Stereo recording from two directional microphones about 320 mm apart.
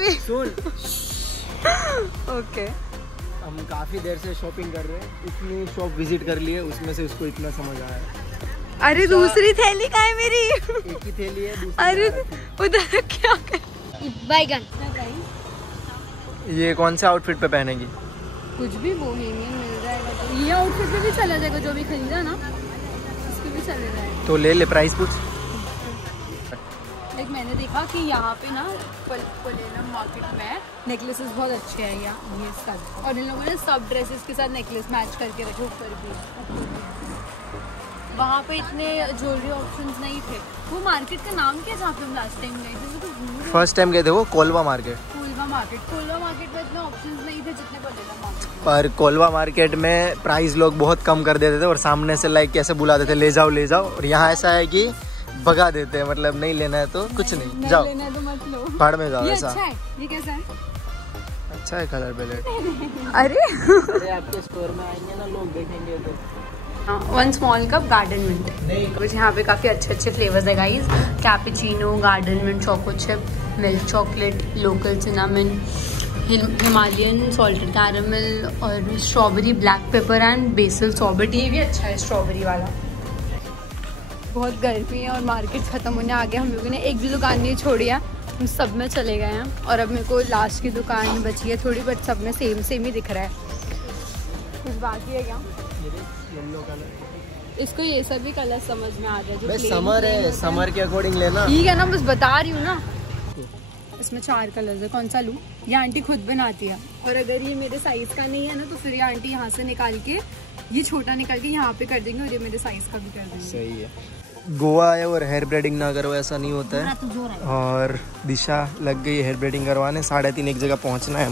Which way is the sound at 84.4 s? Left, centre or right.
Centre.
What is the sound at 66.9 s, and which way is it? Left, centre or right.
Speech, centre.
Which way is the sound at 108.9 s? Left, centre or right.
Left.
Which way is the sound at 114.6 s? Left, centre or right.
Centre.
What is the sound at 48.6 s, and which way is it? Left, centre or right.
Speech, centre.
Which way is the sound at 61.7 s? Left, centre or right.
Centre.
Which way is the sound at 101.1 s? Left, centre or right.
Centre.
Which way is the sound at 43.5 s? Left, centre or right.
Centre.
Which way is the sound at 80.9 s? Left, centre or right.
Centre.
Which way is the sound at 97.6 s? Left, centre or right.
Centre.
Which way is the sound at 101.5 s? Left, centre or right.
Centre.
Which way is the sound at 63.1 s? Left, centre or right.
Centre.